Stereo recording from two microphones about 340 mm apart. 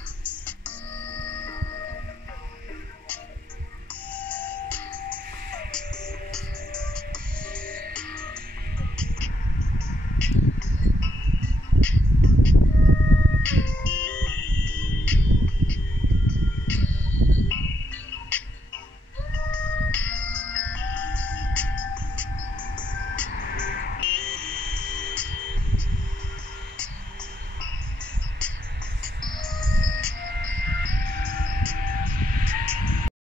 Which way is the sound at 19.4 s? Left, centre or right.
Centre.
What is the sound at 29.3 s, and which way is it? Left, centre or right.
Music, centre.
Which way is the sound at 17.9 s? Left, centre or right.
Centre.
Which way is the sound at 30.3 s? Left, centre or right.
Right.